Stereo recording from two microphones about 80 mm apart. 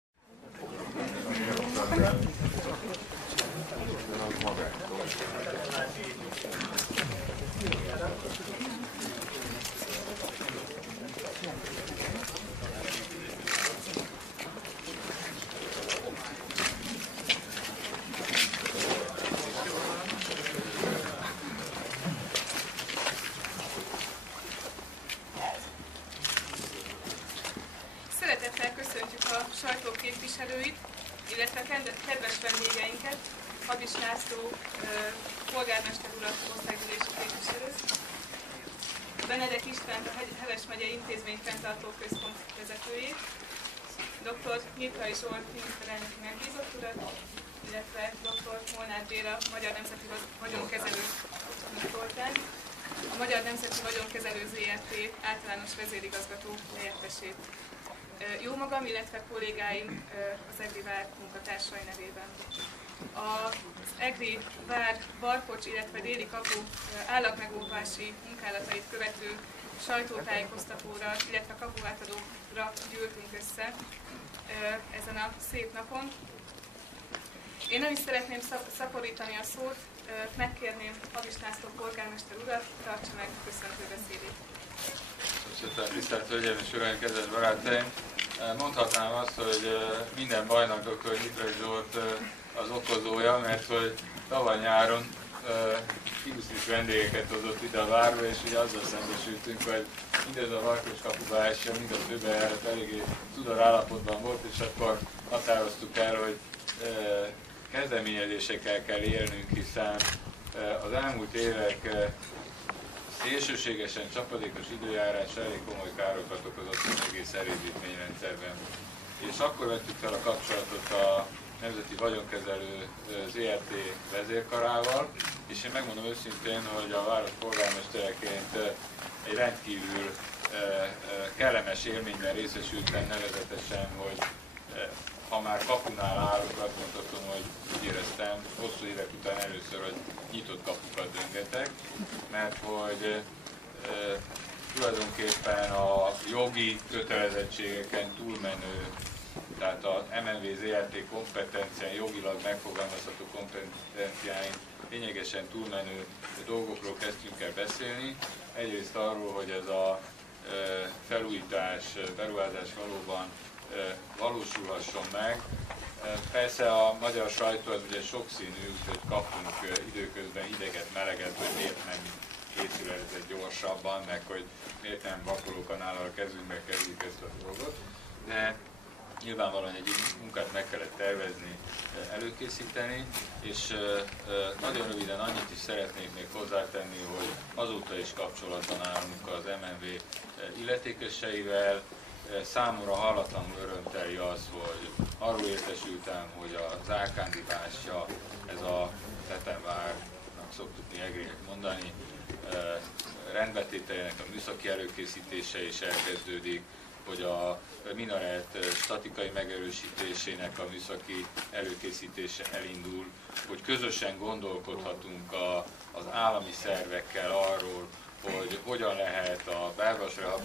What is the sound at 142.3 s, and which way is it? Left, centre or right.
Speech, centre.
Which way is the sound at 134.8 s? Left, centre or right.
Centre.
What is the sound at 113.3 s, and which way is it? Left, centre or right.
Speech, centre.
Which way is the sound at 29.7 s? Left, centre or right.
Centre.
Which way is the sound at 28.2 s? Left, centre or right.
Centre.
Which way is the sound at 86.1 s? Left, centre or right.
Centre.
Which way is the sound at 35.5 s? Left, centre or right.
Centre.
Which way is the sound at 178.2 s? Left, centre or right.
Centre.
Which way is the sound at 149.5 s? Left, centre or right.
Centre.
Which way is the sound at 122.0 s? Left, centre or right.
Centre.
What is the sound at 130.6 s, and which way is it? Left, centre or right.
Speech, centre.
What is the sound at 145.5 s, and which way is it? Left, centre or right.
Speech, centre.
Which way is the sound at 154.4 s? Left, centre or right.
Centre.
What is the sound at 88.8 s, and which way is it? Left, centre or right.
Speech, centre.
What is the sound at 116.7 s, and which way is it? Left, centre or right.
Speech, centre.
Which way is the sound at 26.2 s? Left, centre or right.
Left.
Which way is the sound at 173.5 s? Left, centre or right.
Centre.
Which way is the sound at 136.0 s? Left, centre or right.
Left.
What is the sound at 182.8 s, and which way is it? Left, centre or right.
Speech, centre.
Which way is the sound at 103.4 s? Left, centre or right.
Centre.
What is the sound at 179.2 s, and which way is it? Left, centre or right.
Speech, centre.